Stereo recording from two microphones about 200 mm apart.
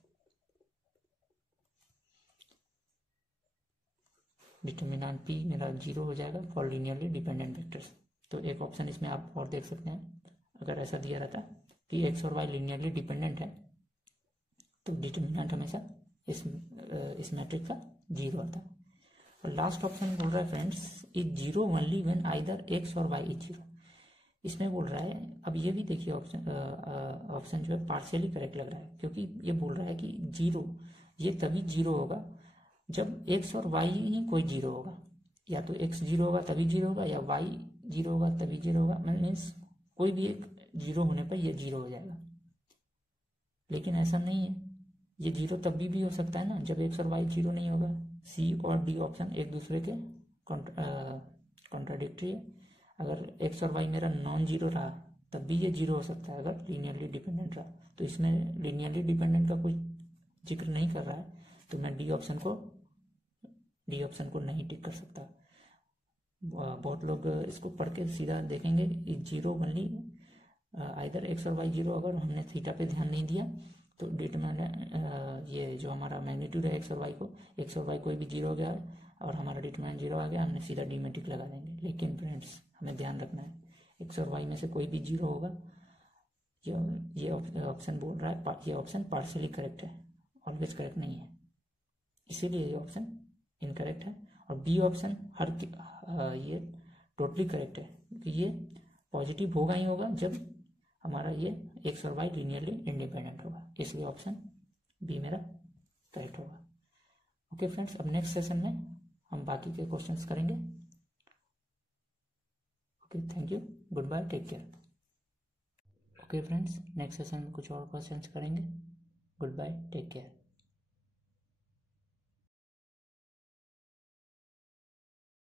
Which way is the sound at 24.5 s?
30° right (ahead or behind).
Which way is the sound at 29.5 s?
25° right (ahead or behind).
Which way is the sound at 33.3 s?
25° right (ahead or behind).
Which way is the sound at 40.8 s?
25° right (ahead or behind).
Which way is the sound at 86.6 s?
25° right (ahead or behind).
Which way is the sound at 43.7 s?
25° right (ahead or behind).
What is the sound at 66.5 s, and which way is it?
Speech, 30° right (ahead or behind).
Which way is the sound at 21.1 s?
25° right (ahead or behind).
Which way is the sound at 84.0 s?
25° right (ahead or behind).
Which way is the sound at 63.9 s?
30° right (ahead or behind).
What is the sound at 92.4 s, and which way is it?
Speech, 25° right (ahead or behind).